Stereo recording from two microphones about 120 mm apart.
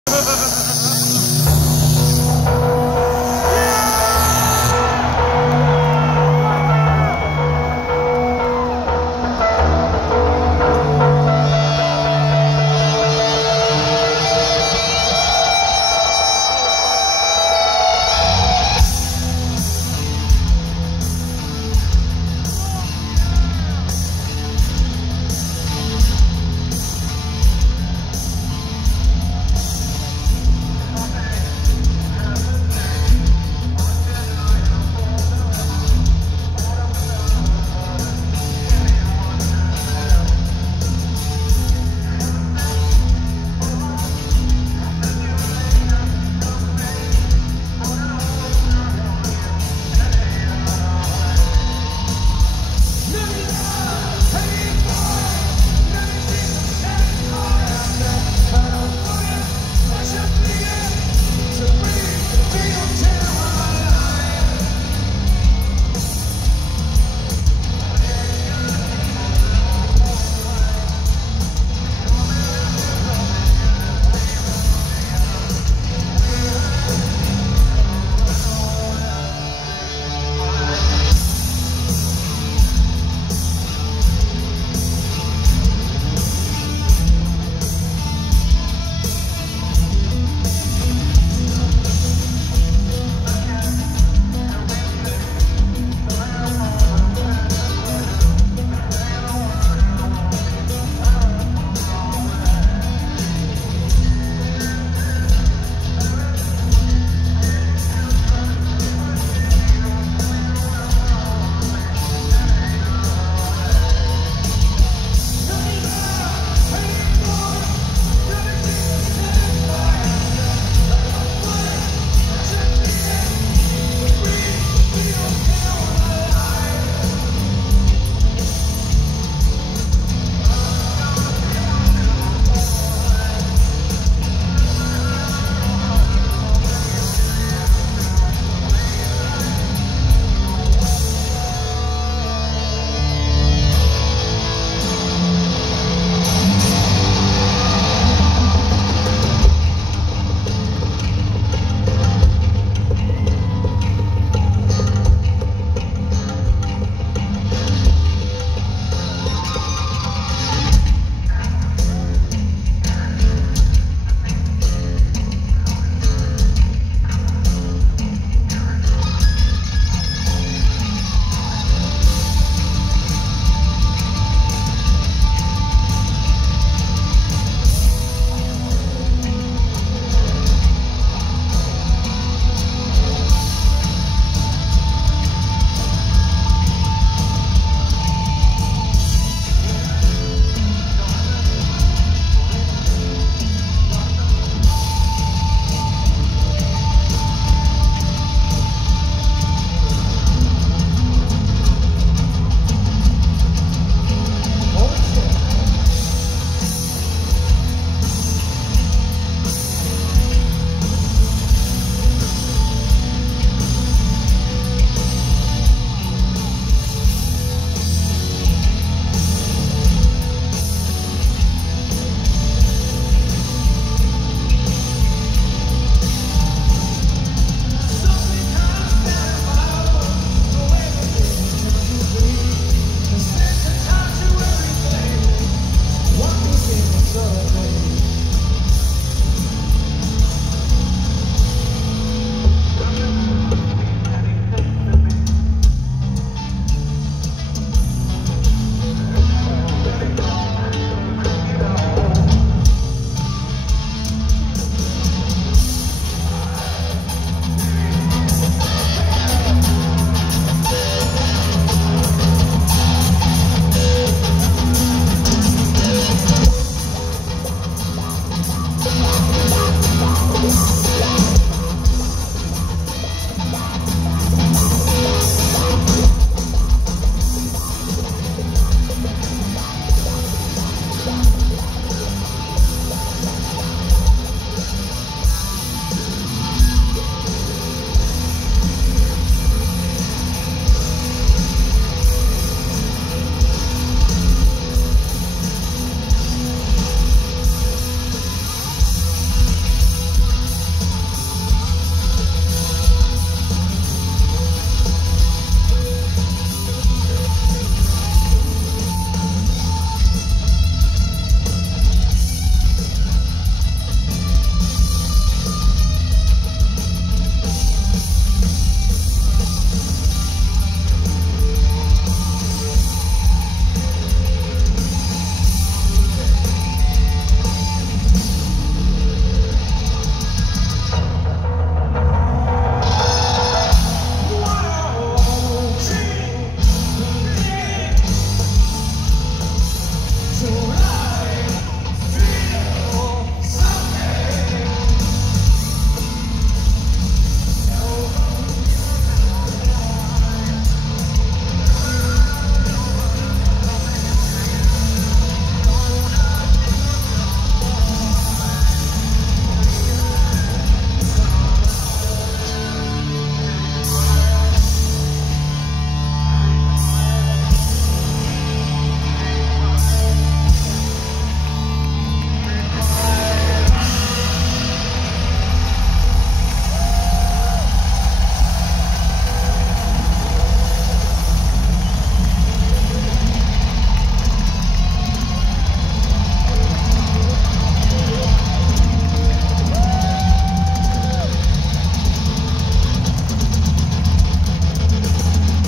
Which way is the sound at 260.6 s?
35° left (ahead or behind).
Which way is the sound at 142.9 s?
35° left (ahead or behind).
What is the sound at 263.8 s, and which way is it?
Music, 30° left (ahead or behind).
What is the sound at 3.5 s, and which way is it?
Music, centre (ahead or behind).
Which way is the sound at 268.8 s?
35° left (ahead or behind).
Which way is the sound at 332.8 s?
30° left (ahead or behind).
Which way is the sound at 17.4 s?
35° left (ahead or behind).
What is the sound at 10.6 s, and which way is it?
Music, 35° left (ahead or behind).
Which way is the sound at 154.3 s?
35° left (ahead or behind).